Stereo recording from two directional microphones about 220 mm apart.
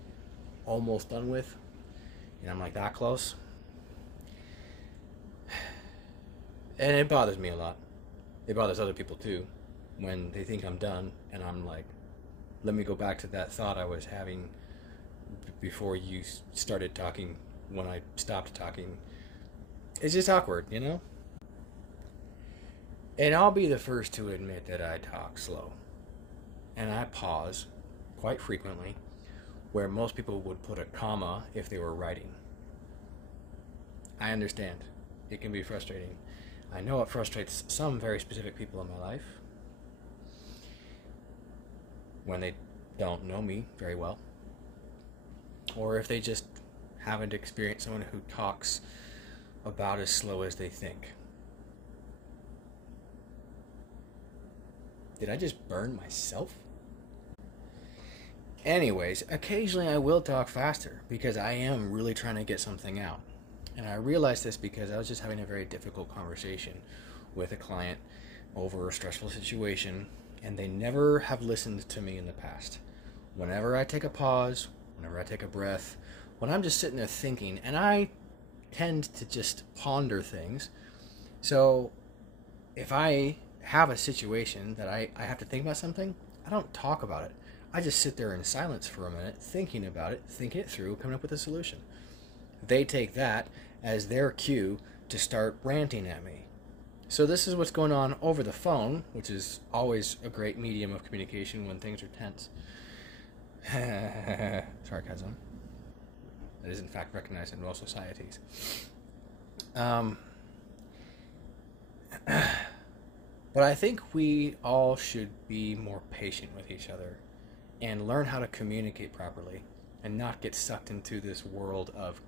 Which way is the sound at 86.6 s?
10° right (ahead or behind).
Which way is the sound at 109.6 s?
5° right (ahead or behind).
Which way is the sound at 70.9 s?
10° right (ahead or behind).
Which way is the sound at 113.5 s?
5° right (ahead or behind).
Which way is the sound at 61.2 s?
10° right (ahead or behind).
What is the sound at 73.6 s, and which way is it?
Speech, 5° right (ahead or behind).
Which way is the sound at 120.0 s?
10° right (ahead or behind).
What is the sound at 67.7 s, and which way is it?
Speech, 15° right (ahead or behind).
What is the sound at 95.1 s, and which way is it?
Speech, 5° right (ahead or behind).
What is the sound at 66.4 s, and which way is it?
Speech, 10° right (ahead or behind).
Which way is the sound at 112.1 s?
5° right (ahead or behind).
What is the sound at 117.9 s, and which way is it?
Speech, 10° right (ahead or behind).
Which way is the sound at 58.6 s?
10° right (ahead or behind).